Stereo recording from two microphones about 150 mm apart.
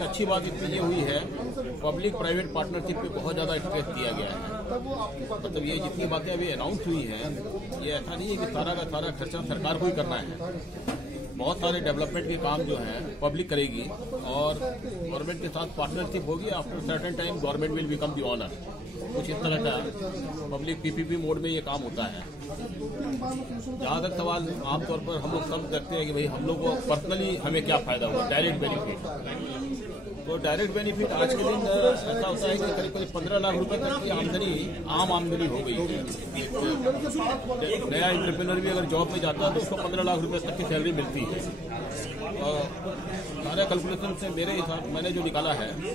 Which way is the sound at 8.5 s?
35° left (ahead or behind).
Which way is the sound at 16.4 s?
30° left (ahead or behind).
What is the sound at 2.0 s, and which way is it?
A man's voice, 30° left (ahead or behind).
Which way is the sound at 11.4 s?
35° left (ahead or behind).